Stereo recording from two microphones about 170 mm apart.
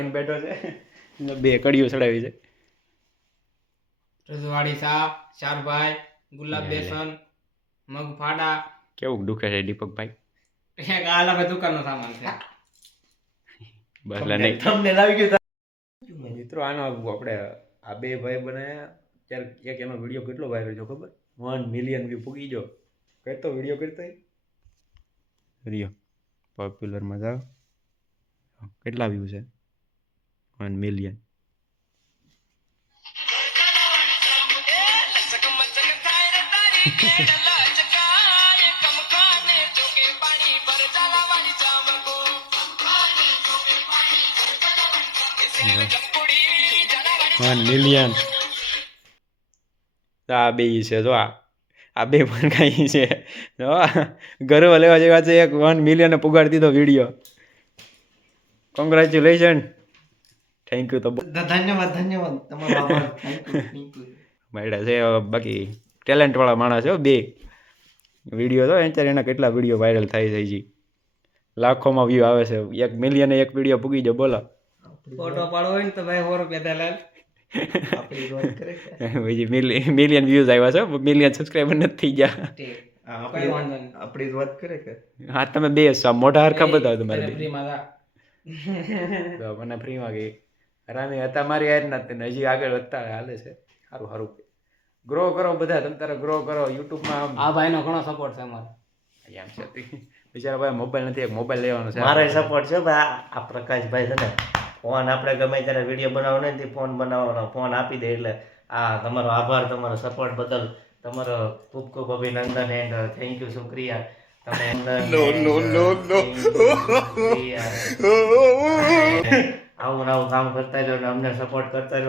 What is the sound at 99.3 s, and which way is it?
A man's voice, 5° left (ahead or behind).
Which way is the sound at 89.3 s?
10° left (ahead or behind).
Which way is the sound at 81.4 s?
5° right (ahead or behind).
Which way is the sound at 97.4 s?
25° left (ahead or behind).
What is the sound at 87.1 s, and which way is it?
A man's voice, 10° left (ahead or behind).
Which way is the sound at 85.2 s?
10° right (ahead or behind).